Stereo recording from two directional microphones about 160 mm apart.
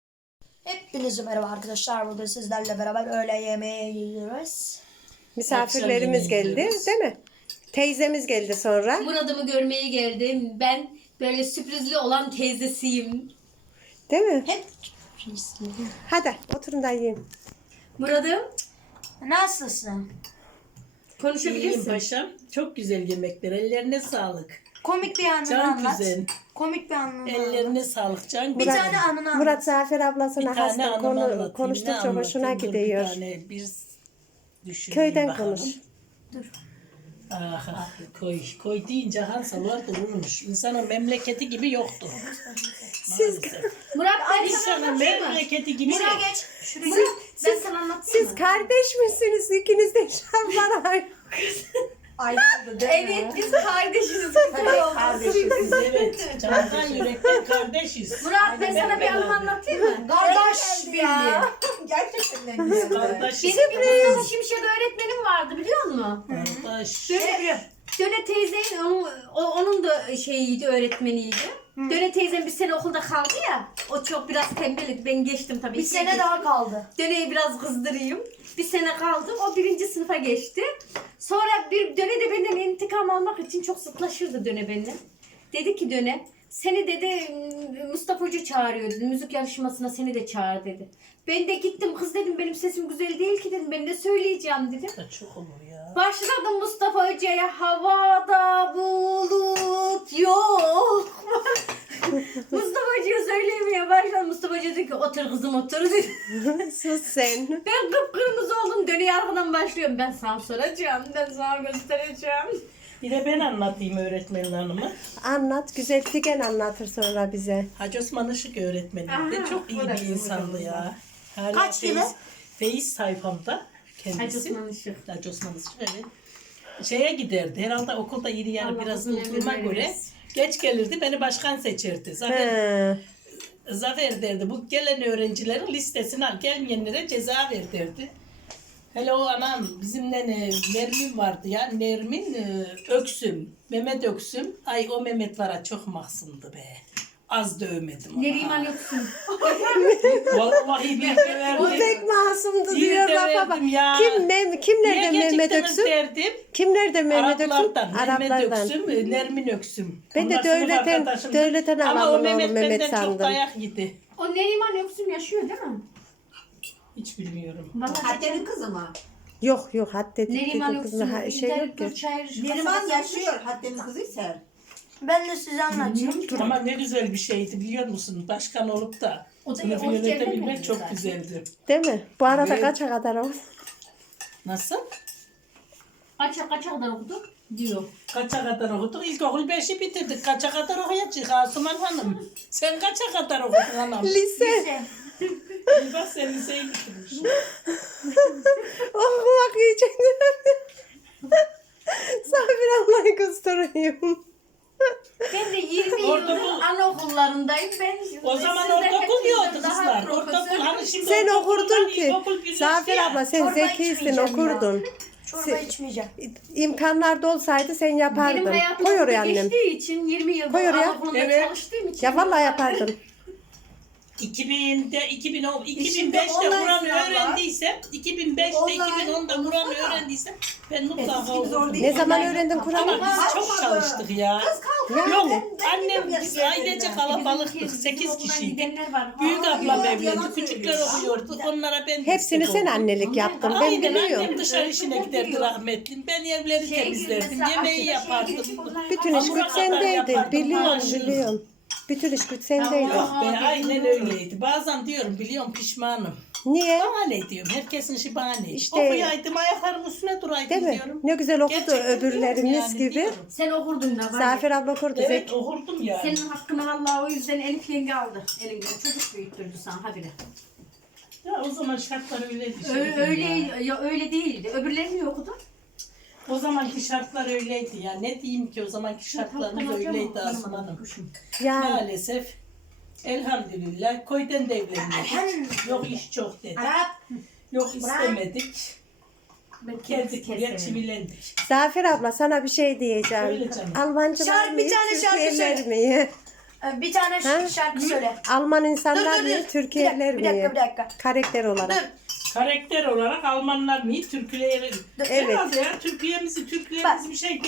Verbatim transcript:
Hepinize merhaba arkadaşlar. Bugün sizlerle beraber öğle yemeği yiyoruz. Misafirlerimiz geldi değil mi? Teyzemiz geldi sonra. Murat'ımı görmeye geldim. Ben böyle sürprizli olan teyzesiyim. Değil mi? Hep sürprizli. Hadi oturun da yiyin. Murat'ım. Nasılsın? Konuşabilirsin. Paşam. Çok güzel yemekler. Ellerine sağlık. Komik bir anını Can anlat. Güzel. Komik bir anını Ellerine anlat. sağlık Can. Bir tane anını anlat. Murat Zafer ablasına hasta konu, konuştukça hoşuna gidiyor. Bir tane bir köyden bakalım. Konuş. Dur. Ah, ah, koy, koy deyince Hansalar dururmuş. İnsanın memleketi gibi yoktu. Siz Murat ben insanın memleketi gibi yok. Geç. Şuraya siz, ben siz, sana anlatayım. Siz kardeş misiniz? İkiniz de şartlar ayrıldı. Evet biz kardeşiz. Kardeşiz evet. Candan yürekten kardeşiz. Murat ben sana bir anı anlatayım mı? Kardeş birliği. Gerçekten biz kardeşiz. Benim bir Mustafa Şimşek öğretmenim vardı biliyor musun? Kardeş. Döne, Döne teyzenin onun, onun da şeyiydi öğretmeniydi. Hı. Döne teyzem bir sene okulda kaldı ya. O çok biraz tembeldi. Ben geçtim tabii. Bir sene geçtim. Daha kaldı. Döne'yi biraz kızdırayım. Bir sene kaldı. O birinci sınıfa geçti. Sonra bir Döne de benden intikam almak için çok zıtlaşırdı Döne benden. Dedi ki Döne, seni dedi Mustafa Hoca çağırıyor dedi. Müzik yarışmasına seni de çağır dedi. Ben de gittim kız dedim benim sesim güzel değil ki dedim. Ben de söyleyeceğim dedim. Çok olur ya. Başladım Mustafa Hoca'ya havada bulut yok. Mustafa Hoca'ya söylemeye başladım. Mustafa Hoca dedi ki otur kızım otur dedi. Sus sen. Ben kıpkırmızı oldum. Dönüyor arkadan başlıyorum. Ben sana soracağım. Ben sana göstereceğim. Bir de ben anlatayım öğretmenin hanımı. Anlat. Güzel Figen anlatır sonra bize. Hacı Osman Işık öğretmenim de çok iyi bir insandı ya. Hala kaç yılı? Face sayfamda kendisi. Hacı Osman Işık. Hacı Osman Işık evet. Şeye giderdi. Herhalde okulda iri yarı biraz unutulma göre geç gelirdi. Beni başkan seçerdi. Zafer, Zafer derdi. Bu gelen öğrencilerin listesini al. Gelmeyenlere ceza ver derdi. Hele o anam bizimle ne, Nermin vardı ya. Nermin e, Öksüm. Mehmet Öksüm. Ay o Mehmet vara çok mahsındı be. Az dövmedim ona. Neriman Öksüm. Vallahi bir döverdim. O pek masumdu diyor lafa bak. Kim, ne, kimlerden Mehmet Öksüm? Derdim. Kimlerden Mehmet Öksüm? Araplardan. Mehmet Öksüm, Nermin Öksüm. Ben de devletten, devletten alalım oğlum Mehmet sandım. Ama o Mehmet benden çok dayak yedi. O Neriman Öksüm yaşıyor değil mi? Hiç bilmiyorum. Hatte'nin kızı mı? Yok yok Hatte'nin kızı şey yok ki. Neriman yaşıyor Hatte'nin kızıysa. Ben de size anlatayım. Dur. Ama ne güzel bir şeydi biliyor musun? Başkan olup da bunu yönetebilmek çok güzeldi. Değil mi? Bu arada evet. Kaça kadar o? Nasıl? Kaça kaça kadar okuduk? Diyor. Kaça kadar okuduk? İlkokul beşi bitirdik. Kaça kadar okuyacak Asuman Hanım? Sen kaça kadar okudun hanım? Lise. Lise. Bak sen liseyi bitirmişsin. Okumak yiyecektim. Sabir Allah'ı göstereyim. Ben de yirmi yıldır anaokullarındayım. Ben o zaman ortaokul yoktu kızlar. Ortaokul hani şimdi sen okurdun ki. Zafer abla sen zekisin okurdun. Çorba içmeyeceğim. İmkanlar da olsaydı sen yapardın. Benim hayatım koy oraya annem. Geçtiği için yirmi yıldır anaokulunda evet. Çalıştığım için. Ya vallahi yapardın. iki binde iki bin on iki bin beşte Kur'an öğrendiysem iki bin beşte iki bin onda Kur'an öğrendiysem ben mutlaka okudum. Ne zaman öğrendin Kur'an'ı? Ama biz çok çalıştık ya. Yok annem biz ailece kalabalıktık. sekiz kişiydik. Büyük ablam evlendi. Küçükler okuyordu. Onlara ben hepsini sen annelik yaptın. Ben biliyorum. Annem dışarı işine giderdi rahmetlim. Ben evleri temizlerdim. Yemeği yapardım. Bütün iş güç sendeydi. Biliyorum biliyorum. Bütün iş güç sendeydi. Yok be aynen öyleydi. Bazen diyorum biliyorum pişmanım. Niye? Bahane diyorum. Herkesin işi bahane. İşte, okuyaydım ayaklarım üstüne duraydım diyorum. Ne güzel okudu gerçekten öbürlerimiz yani, gibi. Diyorum. Sen okurdun da. Zafer abla okurdu. Evet Zek. Okurdum yani. Senin hakkını vallahi o yüzden Elif yenge aldı. Elinden çocuk büyüttürdü sana habire. Ya o zaman şartlar öyleydi. Öyle, öyle, yani. Ya, öyle değildi. Öbürlerini okudun. O zamanki şartlar öyleydi ya. Ne diyeyim ki o zamanki şartlarımız öyleydi Asuman Hanım. Yani. Maalesef elhamdülillah köyden de evlenmedik. Yok iş çok dedik. Yok istemedik. Kendi buraya çivilendik. Zafer abla sana bir şey diyeceğim. Almancılar mı? Bir tane şarkı söyle. Bir tane ha? Şarkı söyle. Alman insanlar mı? Türkiye'liler mi? Bir dakika bir dakika. Karakter olarak. Dur. Karakter olarak Almanlar mı? Türkler evet. Herhalde ya Türkiye'mizi, Türklerimiz bir şey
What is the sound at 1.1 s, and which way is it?
A woman's voice, 20° left (ahead or behind).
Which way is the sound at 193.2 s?
5° right (ahead or behind).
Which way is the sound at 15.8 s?
15° left (ahead or behind).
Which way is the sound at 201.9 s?
10° left (ahead or behind).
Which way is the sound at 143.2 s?
5° right (ahead or behind).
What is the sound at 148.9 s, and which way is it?
A woman's voice, 5° left (ahead or behind).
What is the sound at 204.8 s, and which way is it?
Speech, 5° left (ahead or behind).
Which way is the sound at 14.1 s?
10° left (ahead or behind).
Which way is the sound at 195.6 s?
5° left (ahead or behind).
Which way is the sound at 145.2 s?
5° right (ahead or behind).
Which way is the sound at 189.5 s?
5° right (ahead or behind).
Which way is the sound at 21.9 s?
70° right (ahead or behind).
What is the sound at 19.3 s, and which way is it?
A woman's voice, 30° left (ahead or behind).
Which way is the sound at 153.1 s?
5° left (ahead or behind).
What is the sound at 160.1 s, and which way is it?
A woman's voice, 10° left (ahead or behind).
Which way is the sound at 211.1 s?
Centre (ahead or behind).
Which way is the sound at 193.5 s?
10° left (ahead or behind).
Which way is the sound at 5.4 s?
10° left (ahead or behind).